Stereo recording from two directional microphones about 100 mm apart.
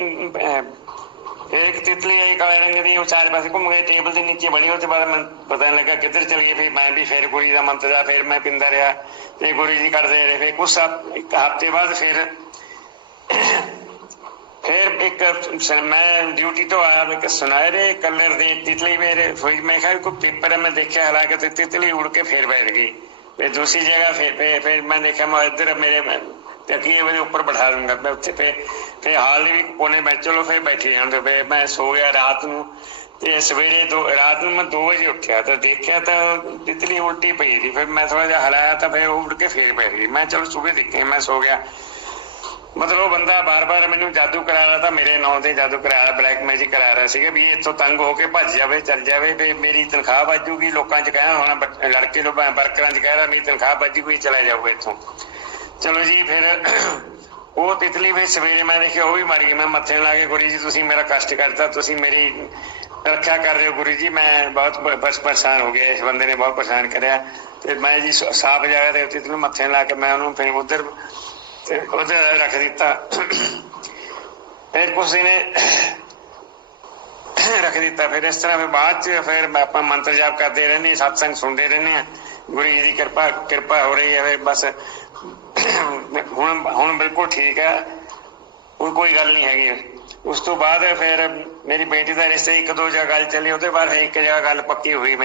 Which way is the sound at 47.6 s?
50° right (ahead or behind).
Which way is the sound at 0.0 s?
50° right (ahead or behind).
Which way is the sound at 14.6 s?
50° right (ahead or behind).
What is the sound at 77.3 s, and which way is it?
A man's voice, 50° right (ahead or behind).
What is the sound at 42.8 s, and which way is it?
A man's voice, 55° right (ahead or behind).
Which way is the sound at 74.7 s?
45° right (ahead or behind).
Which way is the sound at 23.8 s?
55° right (ahead or behind).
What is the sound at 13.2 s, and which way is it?
Throat clearing, 50° right (ahead or behind).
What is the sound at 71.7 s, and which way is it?
A man's voice, 40° right (ahead or behind).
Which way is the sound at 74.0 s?
45° right (ahead or behind).